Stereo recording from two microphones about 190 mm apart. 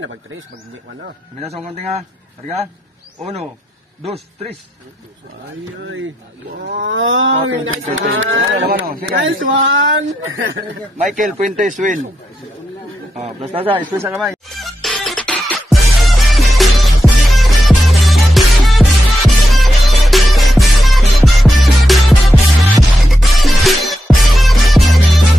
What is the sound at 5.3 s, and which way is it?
Speech, 65° right (ahead or behind).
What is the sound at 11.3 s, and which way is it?
Speech, 40° right (ahead or behind).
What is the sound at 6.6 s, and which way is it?
Speech, 70° right (ahead or behind).